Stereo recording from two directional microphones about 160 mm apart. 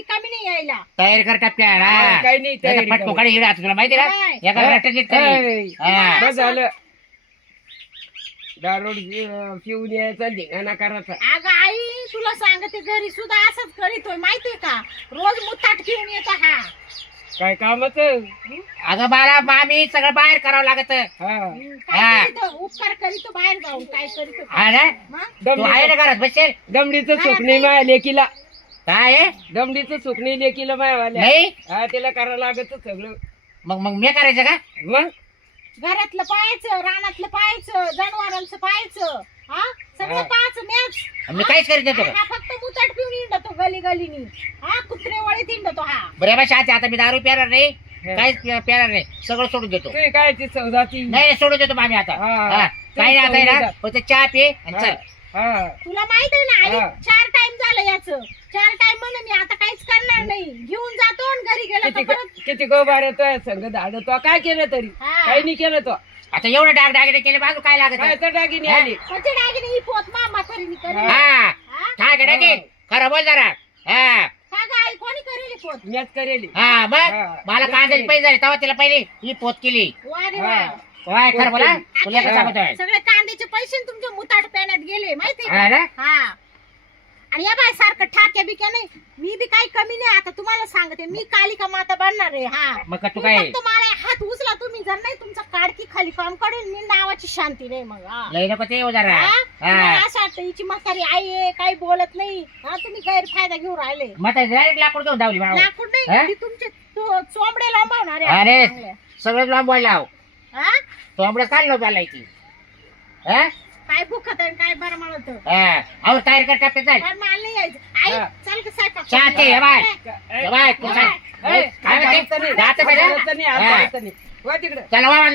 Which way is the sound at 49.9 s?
45° right (ahead or behind).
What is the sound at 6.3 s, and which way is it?
Speech, 40° right (ahead or behind).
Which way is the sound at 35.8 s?
25° left (ahead or behind).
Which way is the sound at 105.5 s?
90° right.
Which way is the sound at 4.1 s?
25° left (ahead or behind).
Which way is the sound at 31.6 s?
35° right (ahead or behind).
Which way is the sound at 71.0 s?
10° right (ahead or behind).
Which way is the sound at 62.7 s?
45° right (ahead or behind).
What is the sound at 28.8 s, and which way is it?
Speech, 15° right (ahead or behind).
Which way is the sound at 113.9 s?
5° left (ahead or behind).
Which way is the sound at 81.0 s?
20° right (ahead or behind).